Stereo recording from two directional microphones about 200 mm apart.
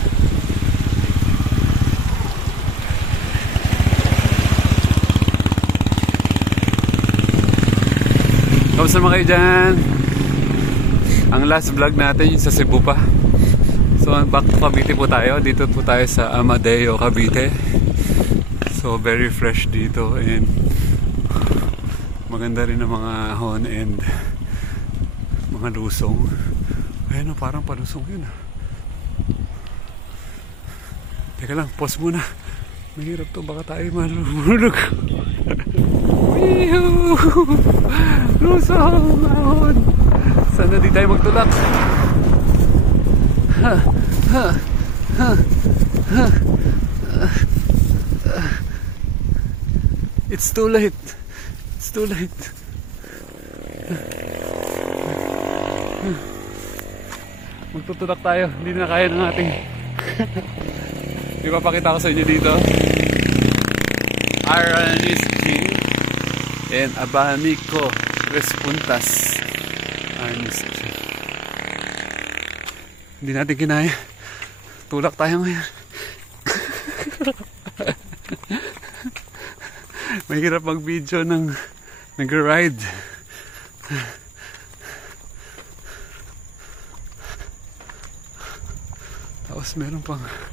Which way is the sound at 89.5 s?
5° left (ahead or behind).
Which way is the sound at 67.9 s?
35° left (ahead or behind).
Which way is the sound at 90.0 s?
Centre (ahead or behind).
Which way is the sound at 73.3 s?
Centre (ahead or behind).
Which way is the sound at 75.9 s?
15° left (ahead or behind).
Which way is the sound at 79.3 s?
10° left (ahead or behind).